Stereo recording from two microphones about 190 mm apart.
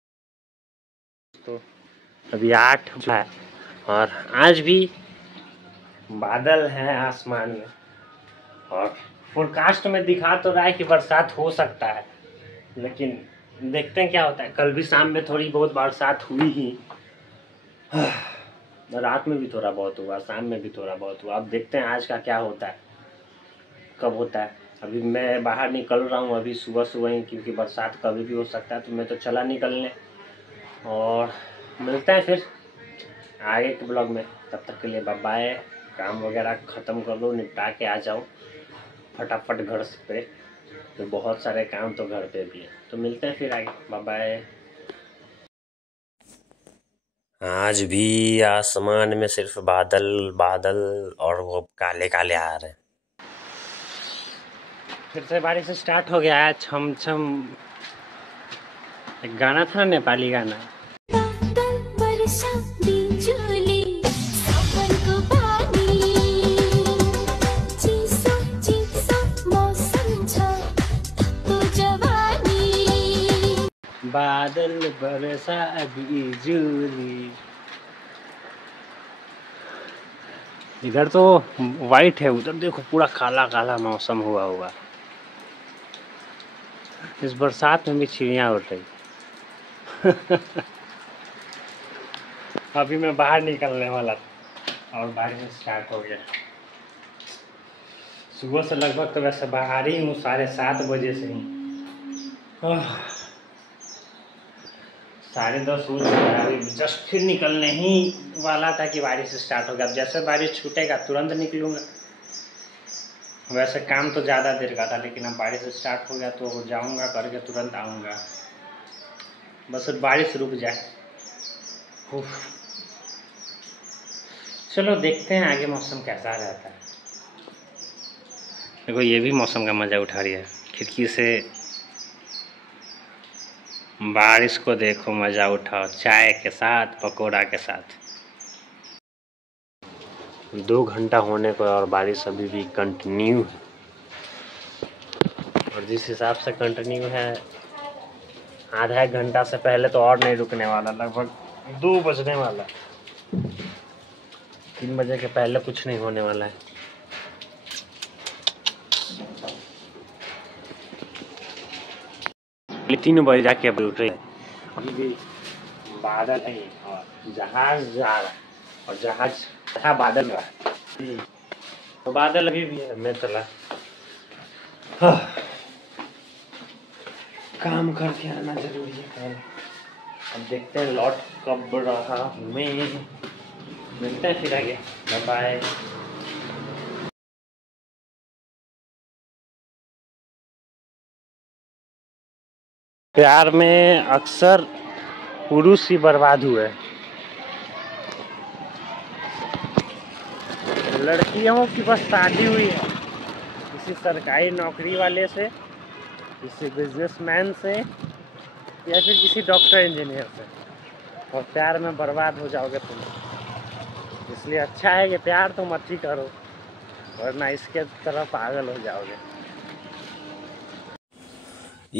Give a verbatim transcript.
तो अभी आठ है और आज भी बादल है आसमान में और फोरकास्ट में दिखा तो रहा है कि बरसात हो सकता है, लेकिन देखते हैं क्या होता है। कल भी शाम में थोड़ी बहुत बरसात हुई ही, रात में भी थोड़ा बहुत हुआ, शाम में भी थोड़ा बहुत हुआ। अब देखते हैं आज का क्या होता है, कब होता है। अभी मैं बाहर निकल रहा हूँ अभी सुबह सुबह ही, क्योंकि बरसात कभी भी हो सकता है, तो मैं तो चला निकलने। और मिलते हैं फिर आगे के ब्लॉग में, तब तक के लिए बाय बाय। काम वगैरह ख़त्म कर लो, निपटा के आ जाओ फटाफट घर पे, तो बहुत सारे काम तो घर पे भी है। तो मिलते हैं फिर आगे, बाय बाय। आज भी आसमान में सिर्फ बादल बादल और वो काले काले आ रहे हैं। फिर से बारिश स्टार्ट हो गया है, छम छम। एक गाना था नेपाली गाना, बादल बरसा बिजुली। इधर तो वाइट है, उधर देखो पूरा काला काला मौसम हुआ हुआ। इस बरसात में भी चिड़िया उड़ रही। अभी मैं बाहर निकलने वाला और बारिश स्टार्ट हो गया। सुबह से लगभग तो वैसे बाहर ही हूँ, साढ़े सात बजे से ही। साढ़े दस हो चुका है, अभी जस्ट फिर निकलने ही वाला था कि बारिश स्टार्ट हो गया। अब जैसे बारिश छूटेगा तुरंत निकलूँगा। वैसे काम तो ज़्यादा देर का था, लेकिन अब बारिश स्टार्ट हो गया तो जाऊँगा, करके तुरंत आऊँगा। बस बारिश रुक जाए। चलो देखते हैं आगे मौसम कैसा रहता है। देखो ये भी मौसम का मज़ा उठा रही है, खिड़की से बारिश को देखो, मज़ा उठाओ चाय के साथ, पकोड़ा के साथ। दो घंटा होने को और बारिश अभी भी कंटिन्यू है, और जिस हिसाब से कंटिन्यू है आधा एक घंटा से पहले तो और नहीं रुकने वाला। लगभग दो बजने वाला, तीन बजे के पहले कुछ नहीं होने वाला है। तीन बजे जाके अब उठ रही है, अभी भी बादल है और जहाज जा रहा है, और जहाज जहाँ बादल रहा है तो बादल अभी भी है। मैं चला काम करके आना जरूरी है कल। अब देखते हैं लौट कब रहा मैं। मिलते हैं फिर आगे, बाय बाय। प्यार में अक्सर पुरुष ही बर्बाद हुए। लड़कियों की बस शादी हुई है किसी सरकारी नौकरी वाले से, किसी बिजनेसमैन से, या फिर किसी डॉक्टर इंजीनियर से, और प्यार में बर्बाद हो जाओगे तुम। इसलिए अच्छा है कि प्यार तो मत ही करो, वरना इसके तरफ पागल हो जाओगे।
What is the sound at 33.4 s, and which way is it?
A man's voice, 10° left (ahead or behind).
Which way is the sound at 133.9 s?
Centre (ahead or behind).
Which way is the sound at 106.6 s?
20° left (ahead or behind).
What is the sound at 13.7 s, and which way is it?
Speech, 5° left (ahead or behind).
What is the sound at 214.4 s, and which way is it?
Speech, 15° left (ahead or behind).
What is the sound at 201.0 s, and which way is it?
Speech, 20° left (ahead or behind).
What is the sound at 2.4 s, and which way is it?
Speech, 10° right (ahead or behind).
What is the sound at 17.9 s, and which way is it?
Speech, 10° left (ahead or behind).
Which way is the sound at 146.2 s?
5° right (ahead or behind).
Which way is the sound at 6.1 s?
10° left (ahead or behind).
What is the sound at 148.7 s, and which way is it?
Speech, 5° left (ahead or behind).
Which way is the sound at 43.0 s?
15° left (ahead or behind).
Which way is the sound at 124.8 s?
5° left (ahead or behind).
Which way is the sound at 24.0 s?
10° left (ahead or behind).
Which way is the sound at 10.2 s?
15° left (ahead or behind).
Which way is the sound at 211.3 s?
20° left (ahead or behind).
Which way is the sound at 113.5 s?
Centre (ahead or behind).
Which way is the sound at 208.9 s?
15° left (ahead or behind).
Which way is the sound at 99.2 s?
15° left (ahead or behind).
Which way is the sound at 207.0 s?
15° left (ahead or behind).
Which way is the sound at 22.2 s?
10° left (ahead or behind).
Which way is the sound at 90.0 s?
10° right (ahead or behind).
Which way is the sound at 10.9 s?
Centre (ahead or behind).